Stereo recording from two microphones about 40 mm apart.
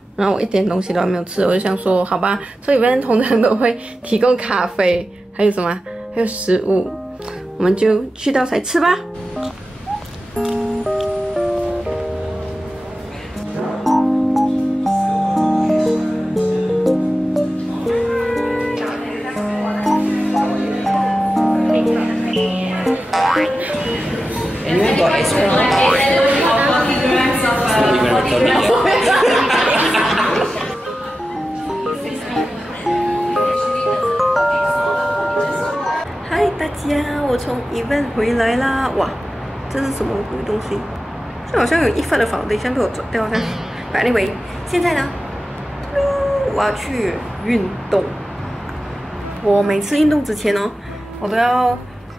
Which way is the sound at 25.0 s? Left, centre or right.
Centre.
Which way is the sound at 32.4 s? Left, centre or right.
Centre.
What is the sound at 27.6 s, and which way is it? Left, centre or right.
Music, centre.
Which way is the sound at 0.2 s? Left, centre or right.
Centre.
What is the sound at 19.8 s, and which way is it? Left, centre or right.
Music, centre.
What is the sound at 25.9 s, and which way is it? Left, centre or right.
Speech, left.